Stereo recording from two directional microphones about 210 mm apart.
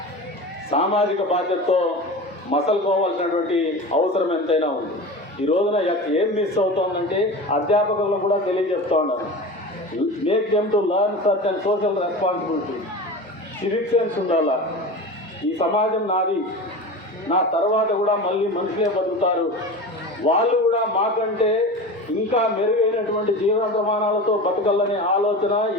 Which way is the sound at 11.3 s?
25° left (ahead or behind).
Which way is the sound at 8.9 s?
25° left (ahead or behind).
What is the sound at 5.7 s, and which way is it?
A man's voice, 30° left (ahead or behind).